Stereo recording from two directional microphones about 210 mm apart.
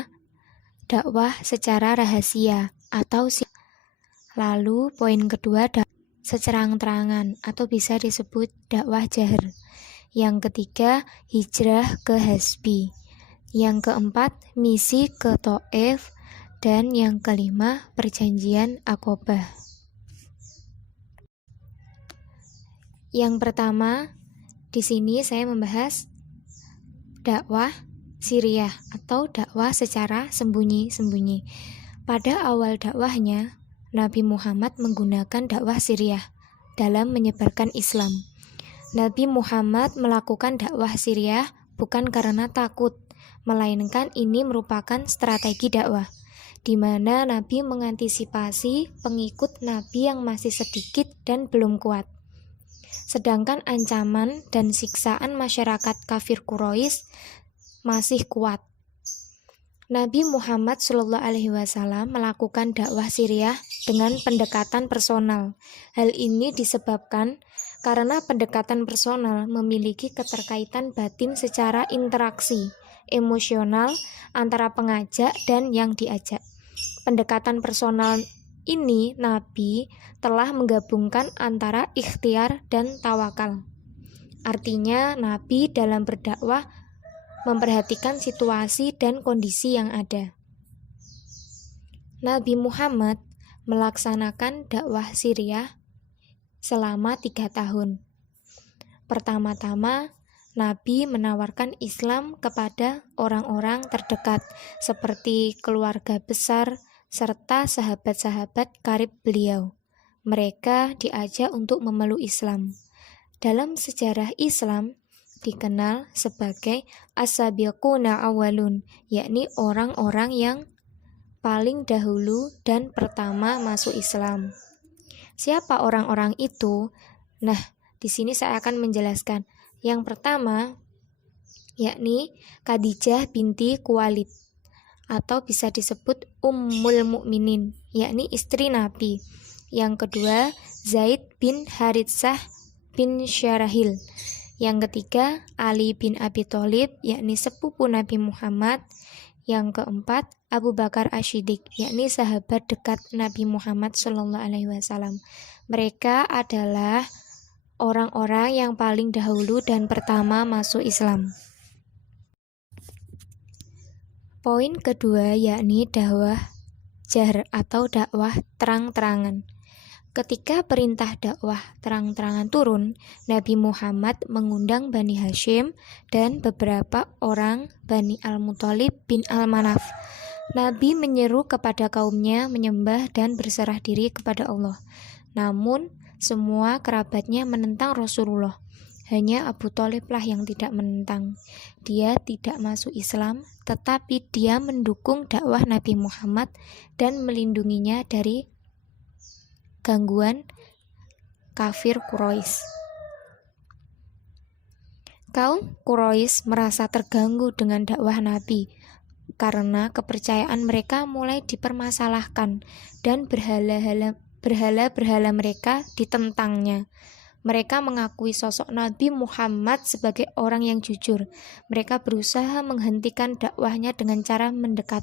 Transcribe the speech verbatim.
dakwah secara rahasia atau si. Lalu poin kedua dakwah secerang-terangan atau bisa disebut dakwah jahar. Yang ketiga hijrah ke hasbi. Yang keempat misi ke Taif. Dan yang kelima perjanjian Aqobah. Yang pertama, di sini saya membahas dakwah sirriyah atau dakwah secara sembunyi-sembunyi. Pada awal dakwahnya, Nabi Muhammad menggunakan dakwah sirriyah dalam menyebarkan Islam. Nabi Muhammad melakukan dakwah sirriyah bukan karena takut, melainkan ini merupakan strategi dakwah, di mana Nabi mengantisipasi pengikut Nabi yang masih sedikit dan belum kuat. Sedangkan ancaman dan siksaan masyarakat kafir Quraisy masih kuat. Nabi Muhammad shallallahu alaihi wasallam melakukan dakwah sirriyah dengan pendekatan personal. Hal ini disebabkan karena pendekatan personal memiliki keterkaitan batin secara interaksi emosional antara pengajak dan yang diajak. Pendekatan personal ini Nabi telah menggabungkan antara ikhtiar dan tawakal. Artinya Nabi dalam berdakwah memperhatikan situasi dan kondisi yang ada. Nabi Muhammad melaksanakan dakwah sirriyah selama tiga tahun. Pertama-tama, Nabi menawarkan Islam kepada orang-orang terdekat seperti keluarga besar serta sahabat-sahabat karib beliau. Mereka diajak untuk memeluk Islam. Dalam sejarah Islam dikenal sebagai as-sabiquna awwalun, yakni orang-orang yang paling dahulu dan pertama masuk Islam. Siapa orang-orang itu? Nah, di sini saya akan menjelaskan. Yang pertama, yakni Khadijah binti Khuwailid, atau bisa disebut Ummul Mukminin, yakni istri Nabi. Yang kedua, Zaid bin Haritsah bin Syarahil. Yang ketiga, Ali bin Abi Thalib, yakni sepupu Nabi Muhammad. Yang keempat, Abu Bakar Asy-Syiddiq, yakni sahabat dekat Nabi Muhammad shallallahu alaihi wasallam. Mereka adalah orang-orang yang paling dahulu dan pertama masuk Islam. Poin kedua yakni dakwah jahar atau dakwah terang-terangan. Ketika perintah dakwah terang-terangan turun, Nabi Muhammad mengundang Bani Hashim dan beberapa orang Bani Al-Muthalib bin Al-Manaf. Nabi menyeru kepada kaumnya menyembah dan berserah diri kepada Allah. Namun, semua kerabatnya menentang Rasulullah. Hanya Abu Thalib lah yang tidak menentang. Dia tidak masuk Islam, tetapi dia mendukung dakwah Nabi Muhammad dan melindunginya dari gangguan kafir Quraisy. Kaum Quraisy merasa terganggu dengan dakwah Nabi karena kepercayaan mereka mulai dipermasalahkan dan berhala-hala berhala-berhala mereka ditentangnya. Mereka mengakui sosok Nabi Muhammad sebagai orang yang jujur. Mereka berusaha menghentikan dakwahnya dengan cara mendekat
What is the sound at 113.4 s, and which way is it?
A woman's voice, 40° left (ahead or behind).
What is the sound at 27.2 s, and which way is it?
A woman's voice, 40° left (ahead or behind).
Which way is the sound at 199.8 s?
40° left (ahead or behind).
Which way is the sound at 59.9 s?
40° left (ahead or behind).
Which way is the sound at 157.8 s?
35° left (ahead or behind).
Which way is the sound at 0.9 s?
45° left (ahead or behind).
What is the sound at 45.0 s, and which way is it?
A woman's voice, 40° left (ahead or behind).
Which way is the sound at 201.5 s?
40° left (ahead or behind).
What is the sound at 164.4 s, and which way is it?
A woman's voice, 40° left (ahead or behind).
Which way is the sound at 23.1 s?
40° left (ahead or behind).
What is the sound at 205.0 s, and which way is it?
A woman's voice, 40° left (ahead or behind).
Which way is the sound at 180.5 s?
40° left (ahead or behind).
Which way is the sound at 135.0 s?
40° left (ahead or behind).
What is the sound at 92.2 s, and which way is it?
A woman's voice, 35° left (ahead or behind).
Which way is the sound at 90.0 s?
40° left (ahead or behind).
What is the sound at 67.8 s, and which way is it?
A woman's voice, 40° left (ahead or behind).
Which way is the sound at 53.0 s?
40° left (ahead or behind).